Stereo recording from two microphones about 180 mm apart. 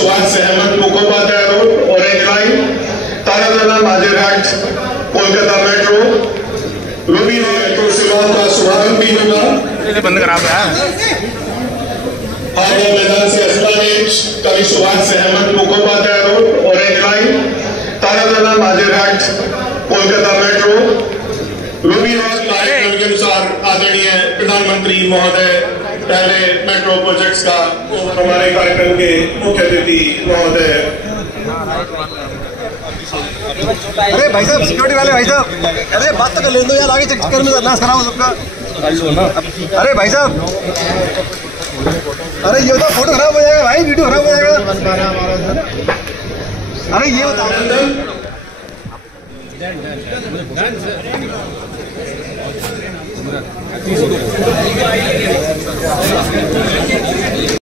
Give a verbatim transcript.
सहमत Mukhopadhyay road, orange line, Taragarh Majerhat, Kolkata metro, Ruby metro सेवाओं का शुभारंभ भी होगा। बंद करा मैदान से अस्तागंज कवि सुभाष सहमत Mukhopadhyay road, orange line, Taragarh Majerhat, Kolkata metro, Ruby कार्यक्रम के अनुसार आदरणीय प्रधानमंत्री महोदय पहले मेट्रो प्रोजेक्ट्स का हमारे कार्यक्रम के मुख्य अतिथि महोदय। अरे भाई साहब सिक्योरिटी वाले भाई साहब, अरे बात तो कर ले दो यार, आगे चक्कर में नाश खराब हो सबका। अरे भाई साहब, अरे ये तो फोटो खराब हो जाएगा भाई, वीडियो खराब हो जाएगा। अरे ये बताओ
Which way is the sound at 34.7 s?
15° left (ahead or behind).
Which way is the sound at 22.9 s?
30° left (ahead or behind).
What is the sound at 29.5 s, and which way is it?
A man's voice, 15° left (ahead or behind).